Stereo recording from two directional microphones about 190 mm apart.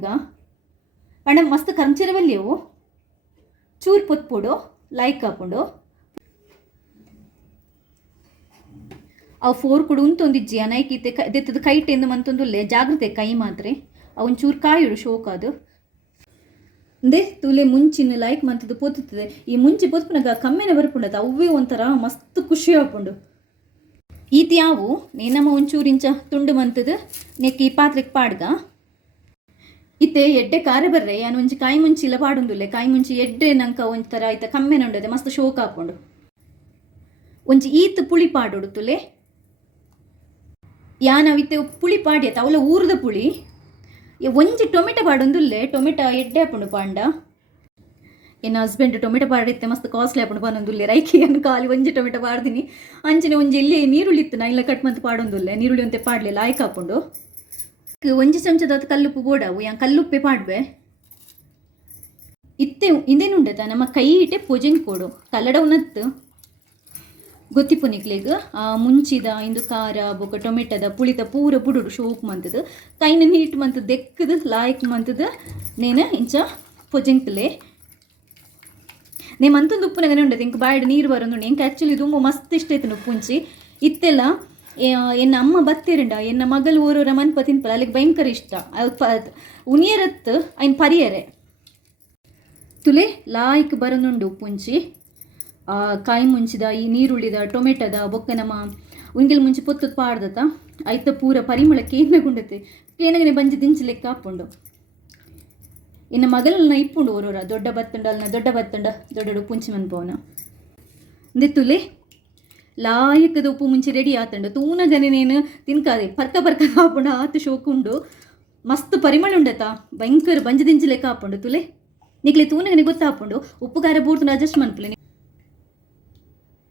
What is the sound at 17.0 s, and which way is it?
Speech, 30° right (ahead or behind).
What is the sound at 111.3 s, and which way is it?
A woman's voice, 30° right (ahead or behind).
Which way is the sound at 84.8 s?
35° right (ahead or behind).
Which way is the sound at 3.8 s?
40° right (ahead or behind).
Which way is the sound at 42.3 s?
40° right (ahead or behind).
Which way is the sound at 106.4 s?
35° right (ahead or behind).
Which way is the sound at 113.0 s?
30° right (ahead or behind).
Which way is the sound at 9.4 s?
40° right (ahead or behind).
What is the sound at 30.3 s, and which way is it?
A woman's voice, 40° right (ahead or behind).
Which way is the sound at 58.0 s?
45° right (ahead or behind).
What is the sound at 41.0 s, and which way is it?
A woman's voice, 40° right (ahead or behind).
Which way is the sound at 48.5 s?
30° right (ahead or behind).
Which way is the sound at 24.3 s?
35° right (ahead or behind).